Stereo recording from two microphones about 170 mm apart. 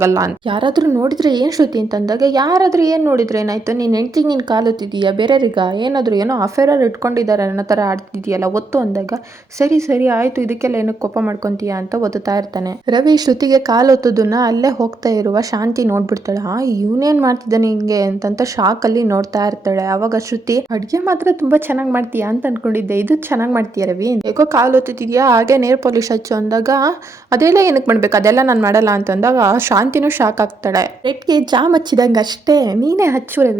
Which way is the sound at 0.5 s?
30° right (ahead or behind).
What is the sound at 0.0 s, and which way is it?
A woman's voice, 15° right (ahead or behind).